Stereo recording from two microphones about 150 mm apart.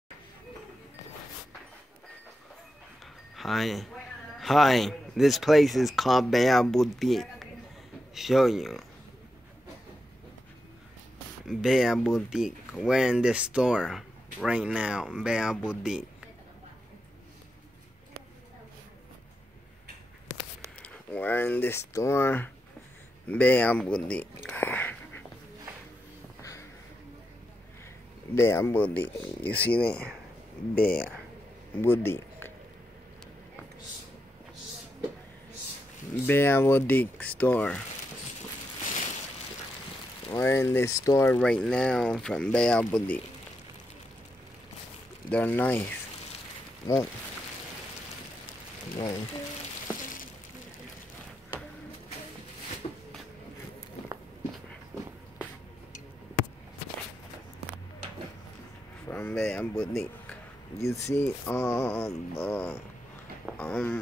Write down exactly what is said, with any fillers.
Hi. Hi. This place is called Bea Boutique. Show you. Bea Boutique. We're in this store right now. Bea Boutique. We're in this store. Bea Boutique. Bea Boutique. You see that? Bea Boutique. Bea Boutique store. We're in this store right now from Bea Boutique. They're nice. Look. Nice. From Bea Boutique. You see all the um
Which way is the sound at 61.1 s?
15° left (ahead or behind).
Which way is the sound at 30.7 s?
80° left.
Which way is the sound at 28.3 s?
15° left (ahead or behind).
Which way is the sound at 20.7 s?
10° left (ahead or behind).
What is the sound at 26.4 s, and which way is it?
Music, 20° left (ahead or behind).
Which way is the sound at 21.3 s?
10° left (ahead or behind).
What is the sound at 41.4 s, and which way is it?
Speech, 5° left (ahead or behind).